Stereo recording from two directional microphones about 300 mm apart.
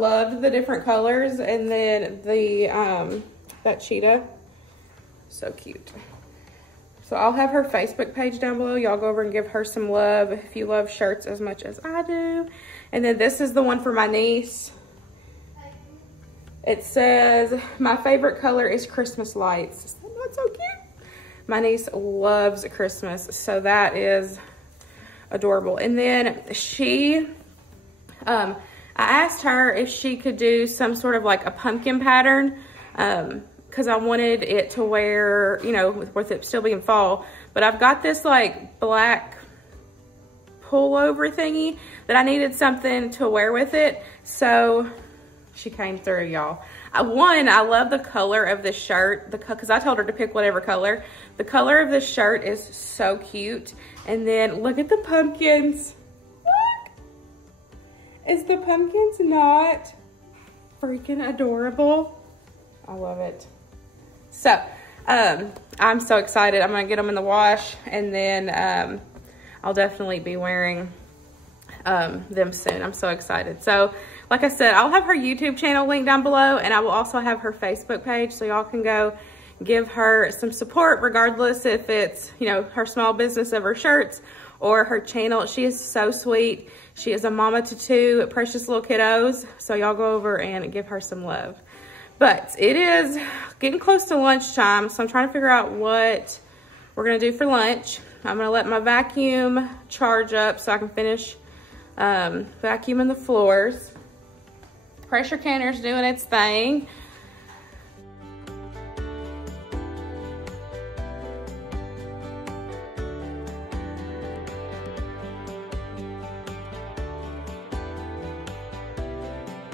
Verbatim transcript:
Loved the different colors, and then the um, that cheetah, so cute. So I'll have her Facebook page down below. Y'all go over and give her some love if you love shirts as much as I do. And then this is the one for my niece. It says, my favorite color is Christmas lights. That's so cute. My niece loves Christmas, so that is adorable. And then she, um, I asked her if she could do some sort of like a pumpkin pattern, um, because I wanted it to wear, you know, with, with it still being fall. But I've got this like black pullover thingy that I needed something to wear with it. So she came through, y'all. I, one, I love the color of this shirt, the because I told her to pick whatever color. The color of this shirt is so cute. And then look at the pumpkins. Look. Is the pumpkins not freaking adorable? I love it. So, um, I'm so excited. I'm gonna get them in the wash, and then um, I'll definitely be wearing um, them soon. I'm so excited. So, like I said, I'll have her YouTube channel linked down below, and I will also have her Facebook page, so y'all can go give her some support, regardless if it's, you know, her small business of her shirts or her channel. She is so sweet. She is a mama to two precious little kiddos, so y'all go over and give her some love. But it is getting close to lunchtime, so I'm trying to figure out what we're gonna do for lunch. I'm gonna let my vacuum charge up so I can finish um, vacuuming the floors. Pressure canner's doing its thing.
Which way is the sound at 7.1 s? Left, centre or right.
Centre.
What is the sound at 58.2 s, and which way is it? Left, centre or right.
A woman's voice, centre.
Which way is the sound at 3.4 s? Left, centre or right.
Centre.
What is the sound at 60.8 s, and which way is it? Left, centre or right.
A woman's voice, centre.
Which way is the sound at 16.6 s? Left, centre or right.
Centre.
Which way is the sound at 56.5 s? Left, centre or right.
Centre.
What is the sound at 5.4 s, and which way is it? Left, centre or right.
A woman's voice, centre.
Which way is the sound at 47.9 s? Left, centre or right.
Centre.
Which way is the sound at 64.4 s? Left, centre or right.
Centre.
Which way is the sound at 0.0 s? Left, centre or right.
Centre.